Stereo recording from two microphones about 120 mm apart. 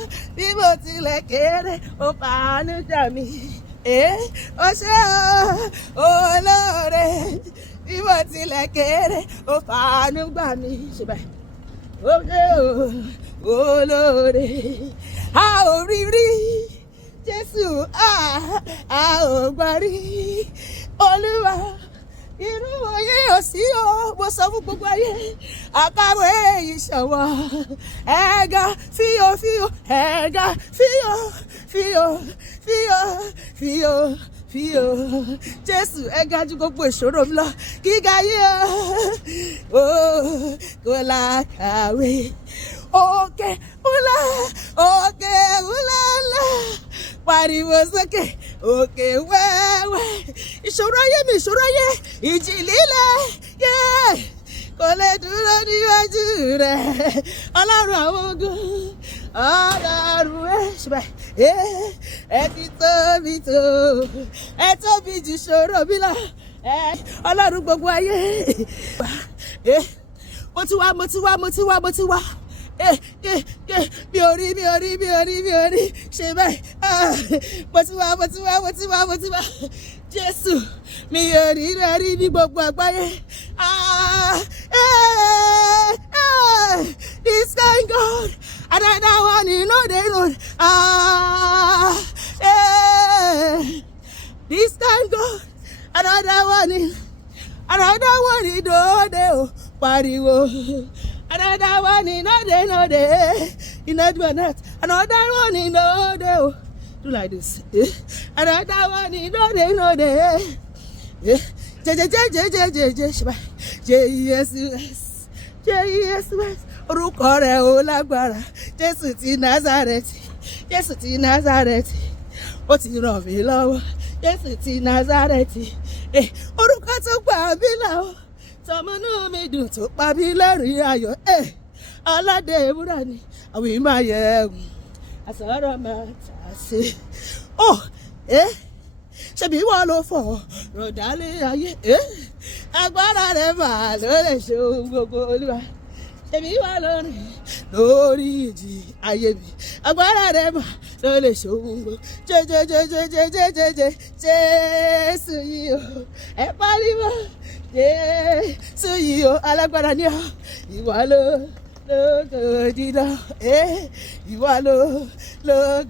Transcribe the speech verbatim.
bí mo tilẹ̀ kéré ó fàánú jà mí ó ṣé o olóore bí mo tilẹ̀ kéré ó fàánú gbà mí ṣe báyìí ó ṣé o olóore a ò rí rí Jésù a ò gbà rí Olúwa irú òye ò sí o mo sọ fún gbogbo ayé àkàwé ìṣọwọ́ ẹ̀gá fíò fíò ẹ̀gá fíò fíò fíò fíò fíò Jésù ẹ̀gá ju gbogbo ìṣòro mi lọ gíga yìí o kò lákàwé òkè ńlá òkè ńlá ńlá pariwo sókè òkè wẹ́wẹ́ ìṣòro ayé mi ìṣòro ayé ìjì líle yé kò lè dúró níwájú rẹ ọlọ́run àwọn ogun ọlọ́run ẹ ṣùgbọ́n ẹ ti tóbi tó ẹ tóbi jù ṣòro mi lọ ọlọ́run gbogbo ayé mo ti wá mo ti wá mo ti wá mo ti wá mi ò rí mi ò rí mi ò rí mi ò rí ṣe báyìí mo ti wá mo ti wá mo ti wá mo ti wá Jésù mi ò rí rẹ rí ní gbogbo àgbáyé this kind God another one you know they know this kind God another one another one you know they pariwo. Another one in no day, no day, in not do that. Another one in no day, do like this. Another one in no day, no day. J J J J J J J J yes yes J yes yes. Orúkọ rẹ̀ ó lágbára. Jésù ti Nazareti, Jésù ti Nazareti. Ó ti ràn mí lọ́wọ́. Jésù ti Nazareti. Eh, orúkọ tó gbà mí là. Tọmọnú mi dùn tó pa mí lẹ́rìn ayọ̀ ẹ̀ aládé ewúrà ni àwọn ìmọ̀ ayẹ̀wò àsọ̀rọ̀ máa tà sí ọ ẹ ṣebí wọ́n ló fọ̀ rọ̀dálé ayé ẹ agbára rẹ̀ máa ló lè ṣe ohun gbogbo Olúwa ṣebí wọ́n ló rìn lórí ìjì ayé mi agbára rẹ̀ máa ló lè ṣe ohun gbogbo jẹjẹjẹjẹjẹjẹjẹ Jésù yìí o ẹ pariwo. Jésù yìí o alágbára ni ọ ìwà ló lógo dídán ìwà ló lógo.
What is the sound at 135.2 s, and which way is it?
Speech, 50° left (ahead or behind).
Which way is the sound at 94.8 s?
35° left (ahead or behind).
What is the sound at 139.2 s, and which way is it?
A woman's voice, 30° left (ahead or behind).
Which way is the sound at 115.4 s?
25° left (ahead or behind).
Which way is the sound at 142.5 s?
45° left (ahead or behind).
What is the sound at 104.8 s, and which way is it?
Speech, 25° left (ahead or behind).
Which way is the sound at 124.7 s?
40° left (ahead or behind).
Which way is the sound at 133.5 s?
35° left (ahead or behind).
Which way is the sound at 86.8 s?
40° left (ahead or behind).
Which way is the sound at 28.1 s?
25° left (ahead or behind).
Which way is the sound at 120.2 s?
50° left (ahead or behind).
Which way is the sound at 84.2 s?
30° left (ahead or behind).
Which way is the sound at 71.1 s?
40° left (ahead or behind).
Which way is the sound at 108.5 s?
50° left (ahead or behind).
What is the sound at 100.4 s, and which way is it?
Speech, 50° left (ahead or behind).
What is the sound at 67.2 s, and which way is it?
Speech, 20° left (ahead or behind).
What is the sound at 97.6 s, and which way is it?
Speech, 30° left (ahead or behind).